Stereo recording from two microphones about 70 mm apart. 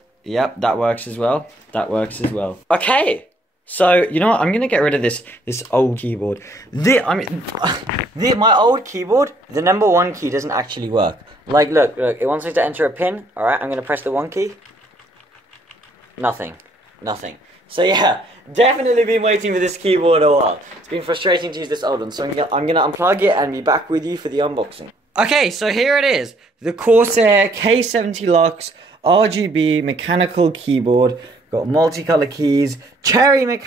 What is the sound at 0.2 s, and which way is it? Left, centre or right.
Speech, centre.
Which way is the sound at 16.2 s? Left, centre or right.
Right.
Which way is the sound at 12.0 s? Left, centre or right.
Right.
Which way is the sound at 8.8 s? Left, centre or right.
Right.